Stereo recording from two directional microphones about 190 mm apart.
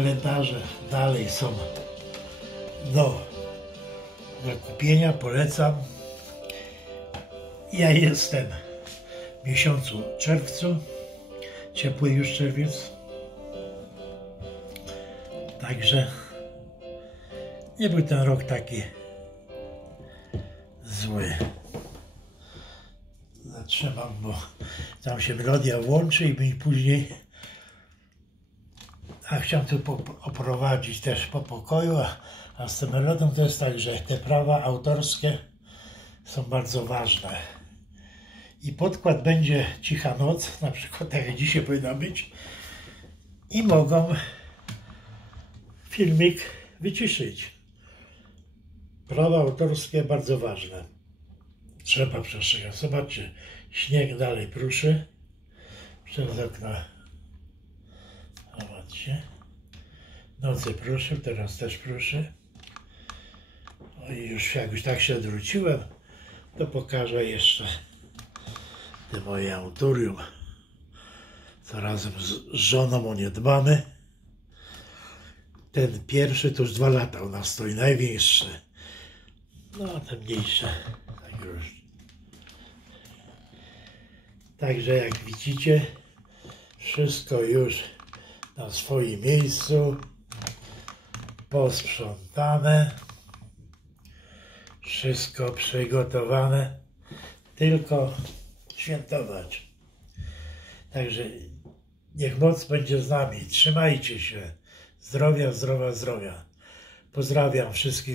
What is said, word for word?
Kalendarze dalej są do zakupienia, polecam. Ja jestem w miesiącu czerwcu, ciepły już czerwiec, także nie był ten rok taki zły. Zatrzymam, bo tam się melodia włączy i mi później. A chciałem tu oprowadzić też po pokoju, a, a z tą melodią to jest tak, że te prawa autorskie są bardzo ważne. I podkład będzie Cicha Noc, na przykład tak jak dzisiaj powinna być, i mogą filmik wyciszyć. Prawa autorskie bardzo ważne. Trzeba przestrzegać. Zobaczcie, śnieg dalej pruszy przez okna. Zobaczcie. Nocy pruszył, teraz też pruszy. No i już jak już tak się odwróciłem, to pokażę jeszcze te moje autorium, co razem z żoną o nie dbamy. Ten pierwszy to już dwa lata u nas stoi, największy. No a te mniejsze, tak już. Także jak widzicie, wszystko już na swoim miejscu, posprzątane, wszystko przygotowane, tylko świętować. Także niech moc będzie z nami, trzymajcie się, zdrowia, zdrowia, zdrowia. Pozdrawiam wszystkich.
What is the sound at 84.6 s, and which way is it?
Speech, 55° right (ahead or behind).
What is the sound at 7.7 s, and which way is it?
Speech, 5° right (ahead or behind).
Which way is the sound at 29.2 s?
10° left (ahead or behind).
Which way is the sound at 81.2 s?
20° right (ahead or behind).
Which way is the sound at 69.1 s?
15° right (ahead or behind).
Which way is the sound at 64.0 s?
55° right (ahead or behind).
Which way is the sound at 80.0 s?
5° right (ahead or behind).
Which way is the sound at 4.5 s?
5° left (ahead or behind).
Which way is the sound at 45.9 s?
5° right (ahead or behind).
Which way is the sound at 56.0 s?
50° right (ahead or behind).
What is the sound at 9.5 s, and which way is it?
Speech, centre (ahead or behind).